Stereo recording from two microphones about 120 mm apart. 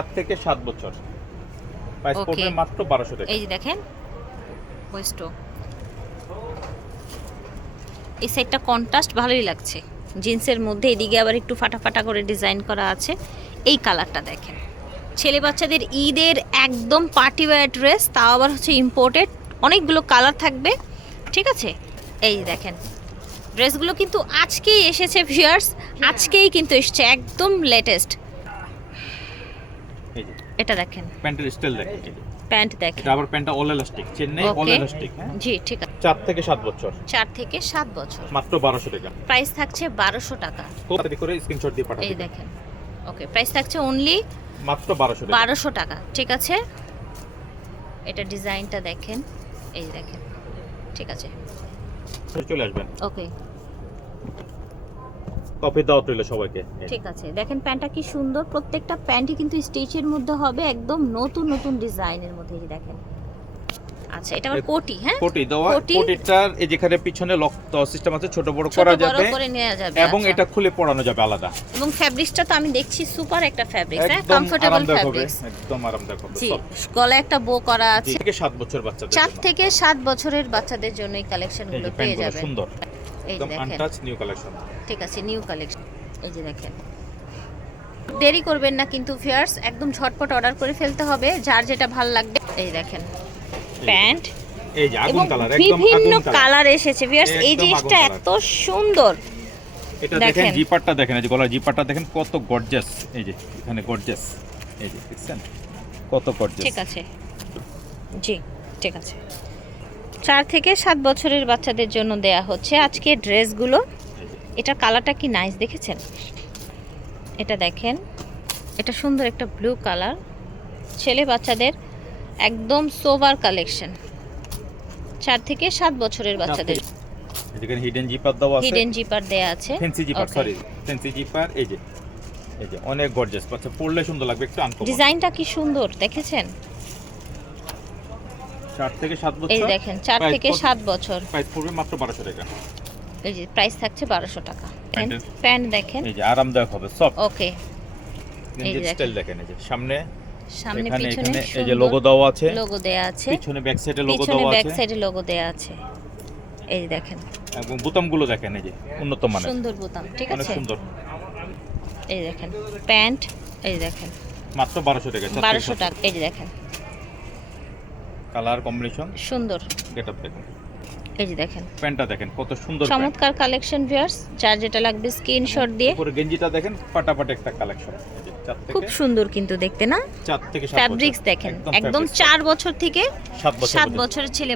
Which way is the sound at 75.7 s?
10° left (ahead or behind).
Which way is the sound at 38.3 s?
20° right (ahead or behind).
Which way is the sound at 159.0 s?
10° right (ahead or behind).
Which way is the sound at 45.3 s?
10° right (ahead or behind).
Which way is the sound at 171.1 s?
15° left (ahead or behind).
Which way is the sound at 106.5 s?
5° left (ahead or behind).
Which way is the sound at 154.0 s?
15° left (ahead or behind).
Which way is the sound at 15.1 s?
5° right (ahead or behind).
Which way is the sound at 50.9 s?
5° right (ahead or behind).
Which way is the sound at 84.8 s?
15° left (ahead or behind).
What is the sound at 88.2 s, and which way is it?
A woman's voice, 20° left (ahead or behind).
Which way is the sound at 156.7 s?
15° left (ahead or behind).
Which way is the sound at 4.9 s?
10° right (ahead or behind).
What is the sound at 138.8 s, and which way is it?
A woman's voice, 15° left (ahead or behind).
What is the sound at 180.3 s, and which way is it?
Speech, 10° left (ahead or behind).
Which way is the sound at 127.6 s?
15° left (ahead or behind).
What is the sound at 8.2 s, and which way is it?
Speech, 10° right (ahead or behind).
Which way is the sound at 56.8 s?
10° right (ahead or behind).